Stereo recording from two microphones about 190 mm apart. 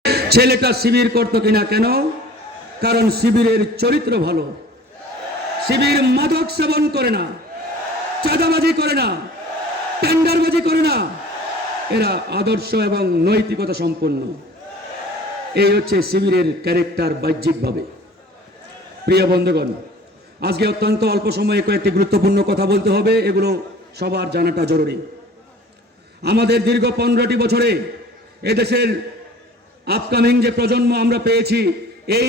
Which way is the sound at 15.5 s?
60° right (ahead or behind).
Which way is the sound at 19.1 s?
60° right (ahead or behind).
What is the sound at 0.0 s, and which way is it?
A man's voice, 55° right (ahead or behind).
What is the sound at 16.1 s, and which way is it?
A man's voice, 55° right (ahead or behind).